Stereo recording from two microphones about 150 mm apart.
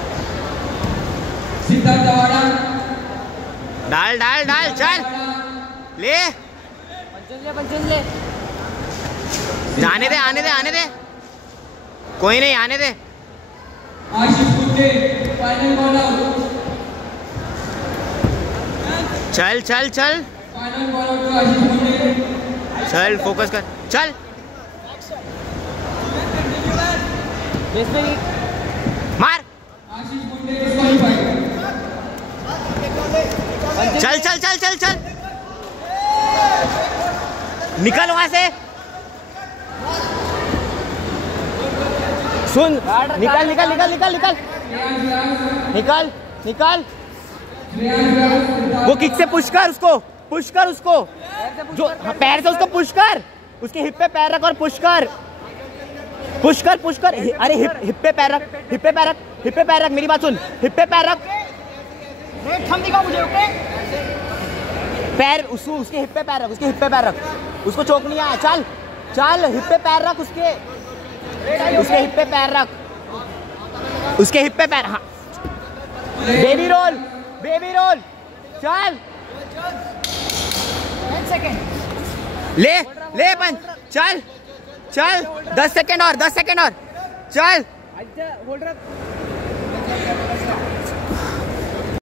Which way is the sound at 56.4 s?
10° right (ahead or behind).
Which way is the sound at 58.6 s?
10° right (ahead or behind).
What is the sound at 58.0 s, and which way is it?
A woman's voice, centre (ahead or behind).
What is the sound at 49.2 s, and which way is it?
A man's voice, 15° right (ahead or behind).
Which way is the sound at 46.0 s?
20° left (ahead or behind).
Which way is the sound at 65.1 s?
5° right (ahead or behind).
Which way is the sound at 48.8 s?
Centre (ahead or behind).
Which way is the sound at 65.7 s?
10° left (ahead or behind).